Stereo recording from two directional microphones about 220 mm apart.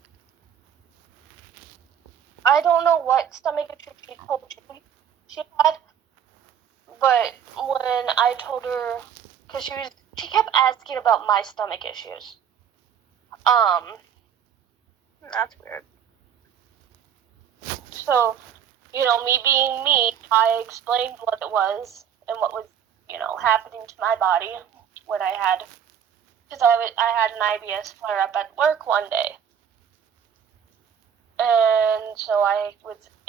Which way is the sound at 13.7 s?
15° left (ahead or behind).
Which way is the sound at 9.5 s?
20° left (ahead or behind).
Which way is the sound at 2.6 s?
10° left (ahead or behind).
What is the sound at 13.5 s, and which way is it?
Speech, centre (ahead or behind).